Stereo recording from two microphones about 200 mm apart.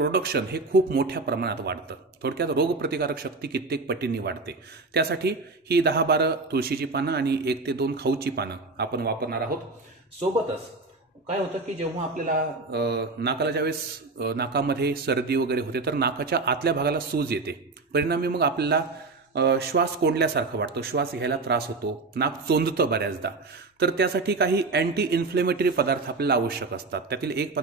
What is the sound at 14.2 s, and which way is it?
A man's voice, 55° right (ahead or behind).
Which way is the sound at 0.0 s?
50° right (ahead or behind).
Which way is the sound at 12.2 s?
45° right (ahead or behind).